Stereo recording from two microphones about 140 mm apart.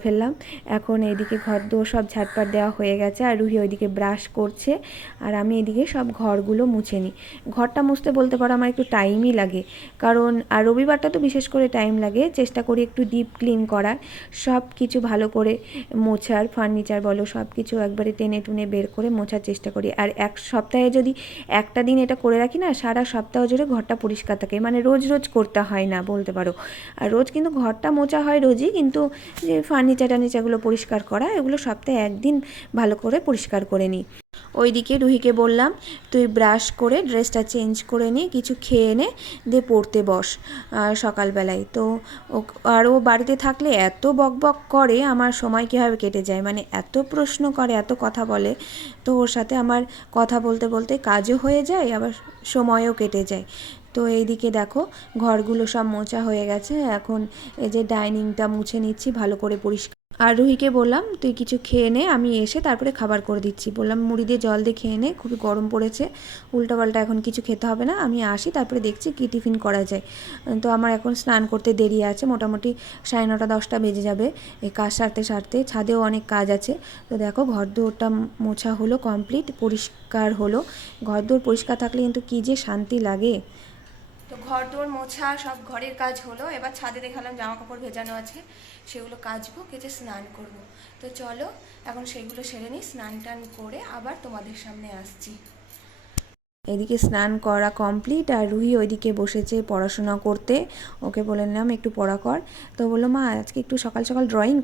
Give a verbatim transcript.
ফেললাম। এখন এদিকে ঘর দোর সব ঝাঁটপাট দেওয়া হয়ে গেছে, আর রুহি ওইদিকে ব্রাশ করছে, আর আমি এদিকে সব ঘরগুলো মুছে নিই। ঘরটা মুছতে বলতে পারো আমার একটু টাইমই লাগে, কারণ আর রবিবারটা তো বিশেষ করে টাইম লাগে। চেষ্টা করি একটু ডিপ ক্লিন করার, সব কিছু ভালো করে মোছার, ফার্নিচার বলো সব কিছু একবারে টেনে টুনে বের করে মোছার চেষ্টা করি। আর এক সপ্তাহে যদি একটা দিন এটা করে রাখি না, সারা সপ্তাহ জুড়ে ঘরটা পরিষ্কার থাকে, মানে রোজ রোজ করতে হয় না বলতে পারো। আর রোজ কিন্তু ঘরটা মোছা হয় রোজই, কিন্তু যে ফার্নিচার টার্নিচারগুলো পরিষ্কার করা এগুলো সপ্তাহে একদিন ভালো করে পরিষ্কার করে নিই। ওইদিকে রুহিকে বললাম তুই ব্রাশ করে ড্রেসটা চেঞ্জ করে নে, কিছু খেয়ে নে, দিয়ে পড়তে বস সকালবেলায়। তো আর ও বাড়িতে থাকলে এত বক বক করে, আমার সময় কীভাবে কেটে যায়, মানে এত প্রশ্ন করে, এত কথা বলে। তো ওর সাথে আমার কথা বলতে বলতে কাজও হয়ে যায়, আবার সময়ও কেটে যায়। তো এইদিকে দেখো ঘরগুলো সব মোছা হয়ে গেছে, এখন এই যে ডাইনিংটা মুছে নিচ্ছি ভালো করে পরিষ্কার। আর রুহিকে বললাম তুই কিছু খেয়ে নে, আমি এসে তারপরে খাবার করে দিচ্ছি। বললাম মুড়ি দিয়ে জল দিয়ে খেয়ে নে, খুবই গরম পড়েছে, উল্টাপাল্টা এখন কিছু খেতে হবে না, আমি আসি তারপরে দেখছি কী টিফিন করা যায়। তো আমার এখন স্নান করতে দেরি আছে, মোটামুটি সাড়ে নটা দশটা বেজে যাবে এই কাজ সারতে সারতে। ছাদেও অনেক কাজ আছে। তো দেখো ঘর দোরটা মোছা হলো, কমপ্লিট পরিষ্কার হলো। ঘর দোর পরিষ্কার থাকলে কিন্তু কী যে শান্তি লাগে। তো ঘর দোর মোছা সব ঘরের কাজ হলো, এবার ছাদে দেখালাম জামা কাপড় ভেজানো আছে, সেগুলো কাচবো, কেচে স্নান করব। তো চলো এখন সেগুলো সেরে নিই, স্নান টান করে আবার তোমাদের সামনে আসছি। এদিকে স্নান করা কমপ্লিট, আর রুহি ওইদিকে বসেছে পড়াশোনা করতে। ওকে বলে নিলাম একটু পড়া কর, তো বললো মা আজকে একটু সকাল সকাল ড্রয়িং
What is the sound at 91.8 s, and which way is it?
A woman's voice, centre (ahead or behind).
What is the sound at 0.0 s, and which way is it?
A woman's voice, 10° right (ahead or behind).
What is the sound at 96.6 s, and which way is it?
Speech, 30° right (ahead or behind).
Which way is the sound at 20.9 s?
5° right (ahead or behind).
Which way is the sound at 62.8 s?
30° right (ahead or behind).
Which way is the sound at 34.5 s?
30° right (ahead or behind).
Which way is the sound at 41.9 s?
30° right (ahead or behind).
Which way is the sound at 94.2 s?
5° right (ahead or behind).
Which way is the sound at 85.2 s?
5° right (ahead or behind).